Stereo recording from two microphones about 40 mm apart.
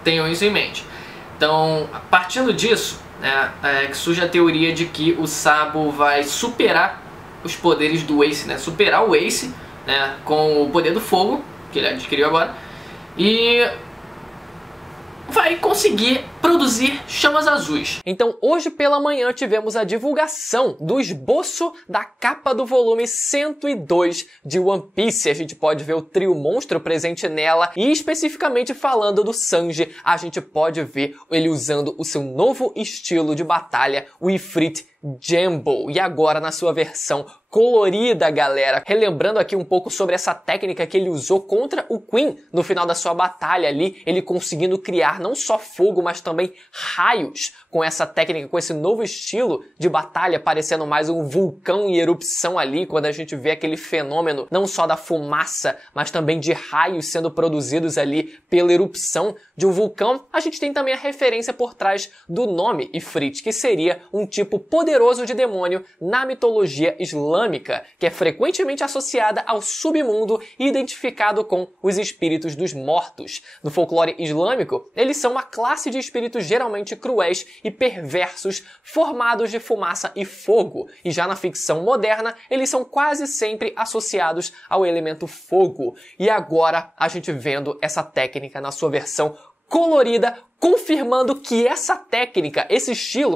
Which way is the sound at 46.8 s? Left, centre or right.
Centre.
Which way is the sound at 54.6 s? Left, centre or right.
Centre.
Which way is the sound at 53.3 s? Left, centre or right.
Centre.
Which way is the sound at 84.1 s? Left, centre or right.
Centre.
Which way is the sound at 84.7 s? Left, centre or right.
Left.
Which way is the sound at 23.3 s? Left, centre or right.
Centre.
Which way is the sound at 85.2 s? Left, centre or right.
Centre.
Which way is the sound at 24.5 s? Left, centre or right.
Centre.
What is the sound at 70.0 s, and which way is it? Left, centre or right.
Speech, centre.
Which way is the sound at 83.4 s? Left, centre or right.
Centre.